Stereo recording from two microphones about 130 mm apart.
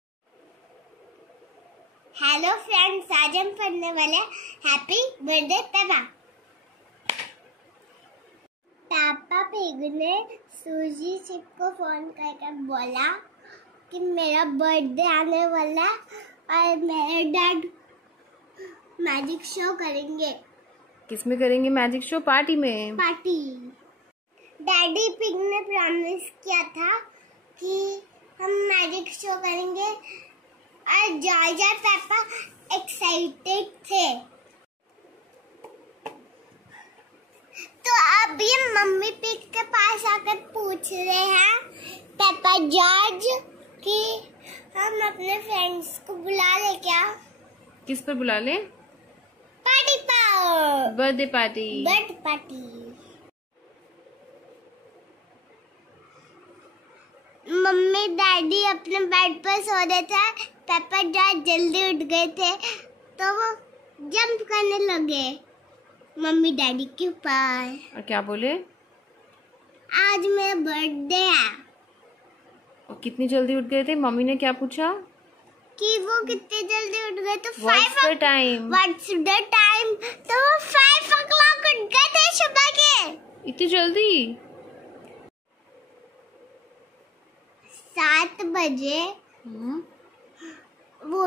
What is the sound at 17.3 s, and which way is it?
A child's voice, 55° right (ahead or behind).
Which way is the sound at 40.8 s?
70° right (ahead or behind).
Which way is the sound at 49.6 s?
65° right (ahead or behind).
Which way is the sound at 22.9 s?
90° right.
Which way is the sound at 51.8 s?
55° right (ahead or behind).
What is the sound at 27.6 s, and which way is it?
A child's voice, 90° right.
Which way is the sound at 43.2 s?
65° right (ahead or behind).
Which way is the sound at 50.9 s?
10° left (ahead or behind).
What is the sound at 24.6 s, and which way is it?
A child's voice, 65° right (ahead or behind).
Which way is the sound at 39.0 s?
30° right (ahead or behind).